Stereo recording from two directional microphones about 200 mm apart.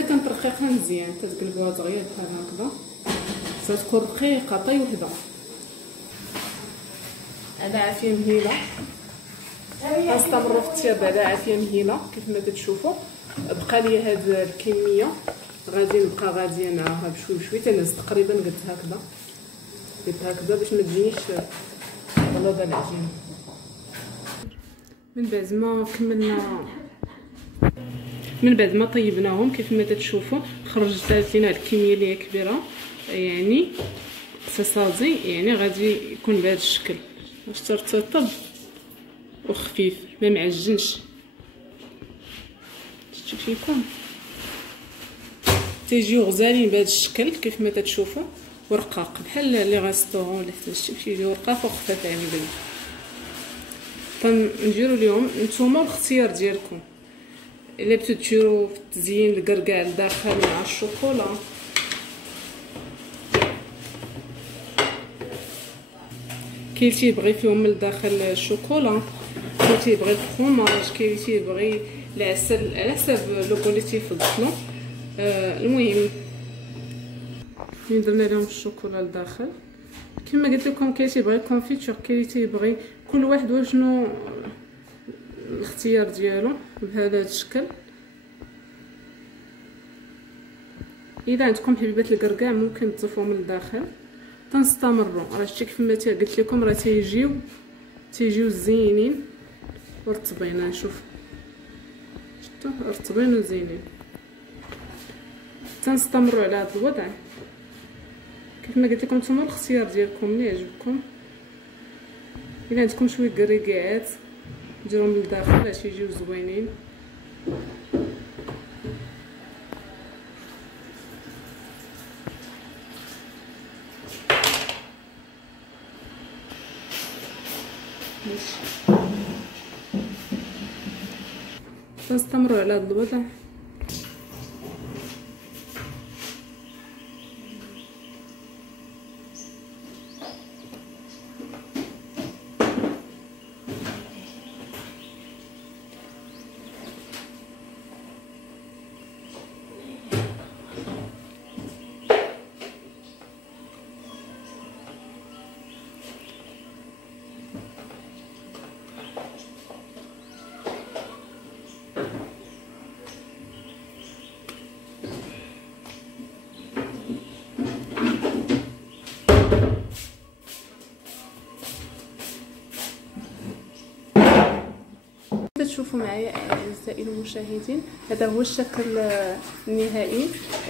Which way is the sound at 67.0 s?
50° right (ahead or behind).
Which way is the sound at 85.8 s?
90° right.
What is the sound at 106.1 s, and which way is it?
A woman's voice, 75° right (ahead or behind).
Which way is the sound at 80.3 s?
90° right.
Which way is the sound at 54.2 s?
45° right (ahead or behind).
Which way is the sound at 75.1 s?
50° right (ahead or behind).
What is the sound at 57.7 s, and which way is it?
Speech, 50° right (ahead or behind).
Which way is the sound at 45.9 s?
45° right (ahead or behind).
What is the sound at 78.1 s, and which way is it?
Speech, 90° right.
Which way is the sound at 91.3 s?
80° right.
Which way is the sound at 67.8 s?
55° right (ahead or behind).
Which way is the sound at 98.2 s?
90° right.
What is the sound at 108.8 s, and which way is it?
A woman's voice, 65° right (ahead or behind).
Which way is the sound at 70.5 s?
45° right (ahead or behind).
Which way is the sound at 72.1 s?
45° right (ahead or behind).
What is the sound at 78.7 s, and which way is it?
Speech, 75° right (ahead or behind).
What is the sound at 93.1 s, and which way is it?
A woman's voice, 75° right (ahead or behind).